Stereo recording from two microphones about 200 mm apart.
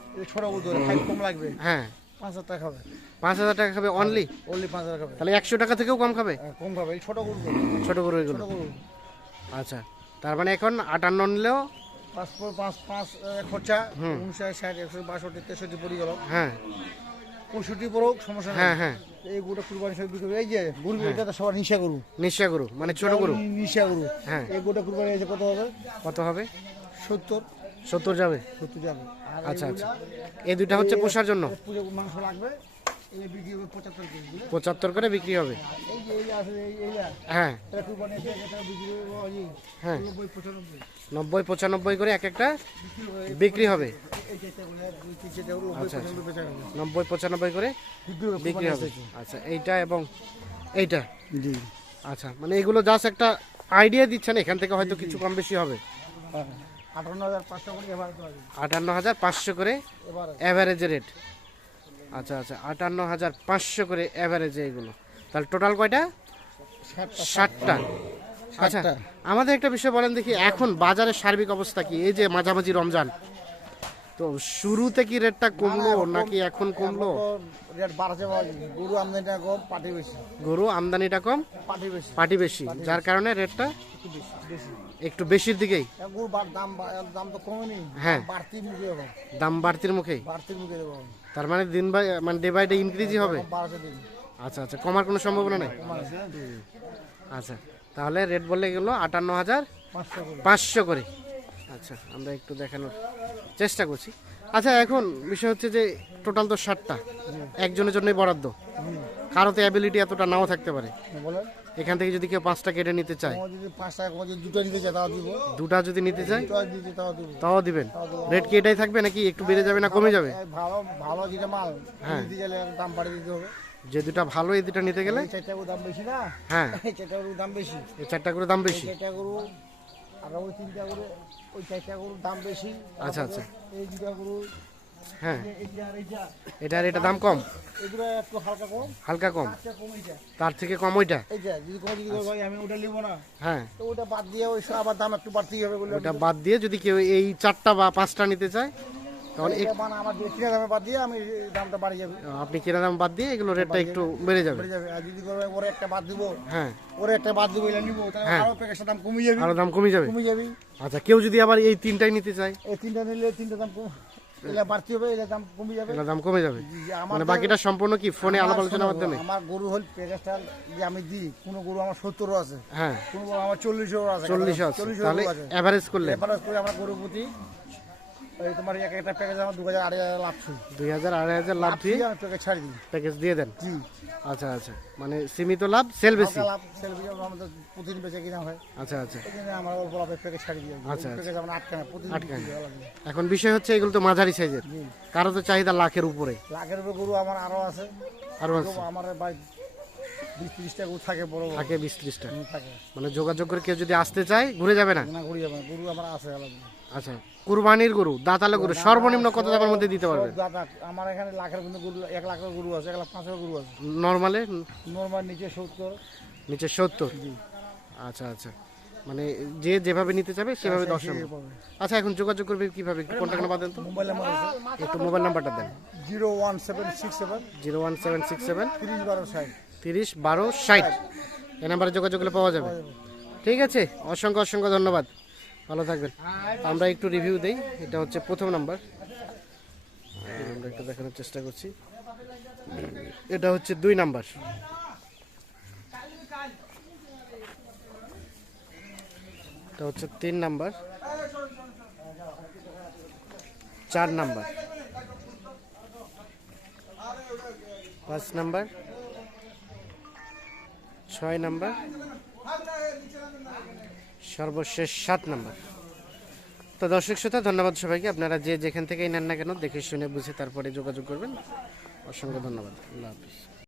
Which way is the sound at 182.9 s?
5° right (ahead or behind).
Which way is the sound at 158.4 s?
55° right (ahead or behind).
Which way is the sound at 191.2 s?
15° right (ahead or behind).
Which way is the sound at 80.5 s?
Centre (ahead or behind).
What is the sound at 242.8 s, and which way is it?
A man's voice, centre (ahead or behind).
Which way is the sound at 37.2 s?
Centre (ahead or behind).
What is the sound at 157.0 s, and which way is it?
Speech, 20° right (ahead or behind).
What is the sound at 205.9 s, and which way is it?
Speech, 15° right (ahead or behind).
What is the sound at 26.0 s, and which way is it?
Speech, centre (ahead or behind).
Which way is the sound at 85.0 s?
Centre (ahead or behind).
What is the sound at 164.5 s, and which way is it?
Speech, 20° right (ahead or behind).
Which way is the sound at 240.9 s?
Centre (ahead or behind).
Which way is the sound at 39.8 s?
Centre (ahead or behind).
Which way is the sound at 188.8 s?
5° right (ahead or behind).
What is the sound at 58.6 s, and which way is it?
Speech, centre (ahead or behind).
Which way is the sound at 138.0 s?
30° right (ahead or behind).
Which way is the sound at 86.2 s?
20° right (ahead or behind).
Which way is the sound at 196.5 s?
15° right (ahead or behind).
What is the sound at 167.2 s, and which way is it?
Speech, centre (ahead or behind).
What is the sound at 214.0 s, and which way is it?
A man's voice, centre (ahead or behind).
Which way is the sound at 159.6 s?
10° right (ahead or behind).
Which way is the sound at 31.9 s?
50° left (ahead or behind).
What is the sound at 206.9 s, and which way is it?
A man's voice, centre (ahead or behind).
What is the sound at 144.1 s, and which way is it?
Speech, 20° right (ahead or behind).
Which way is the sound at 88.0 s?
Centre (ahead or behind).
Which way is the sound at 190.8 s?
Centre (ahead or behind).